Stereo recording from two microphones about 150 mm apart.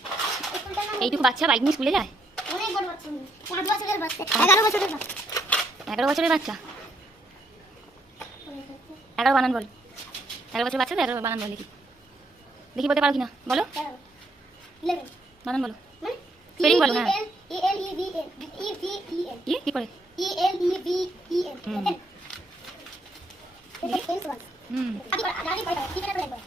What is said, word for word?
এইটুকু বাচ্চা বাইক নিয়ে স্কুলে যায়? অনেক বড় বাচ্চা, পাঁচ বছরের বাচ্চা, এগারো বছরের বাচ্চা। এগারো বছরের বাচ্চা? এগারো বানান বল। এগারো বছরের বাচ্চা এগারো বানান বল দেখি, দেখি বলতে পারো কিনা বলো। বানান বলো, স্পেলিং বলো। হ্যাঁ ই এল E V N E V E N কি কি করে? ই এল ই ভি ই এন। হুম আগে আগে পড়া ঠিক আছে।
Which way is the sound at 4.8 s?
5° left (ahead or behind).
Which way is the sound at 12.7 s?
5° right (ahead or behind).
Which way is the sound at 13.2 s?
Centre (ahead or behind).